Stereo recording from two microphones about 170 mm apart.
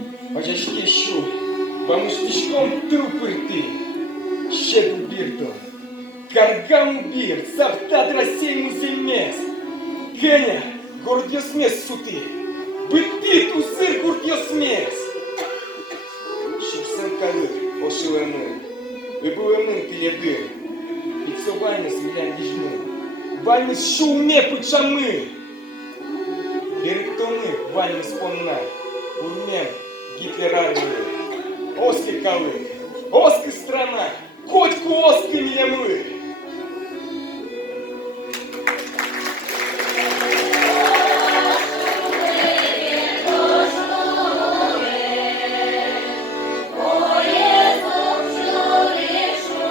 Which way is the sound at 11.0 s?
25° left (ahead or behind).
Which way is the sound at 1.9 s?
35° left (ahead or behind).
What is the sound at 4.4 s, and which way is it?
Music, 30° left (ahead or behind).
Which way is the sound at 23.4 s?
20° left (ahead or behind).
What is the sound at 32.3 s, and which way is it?
A man's voice, 25° left (ahead or behind).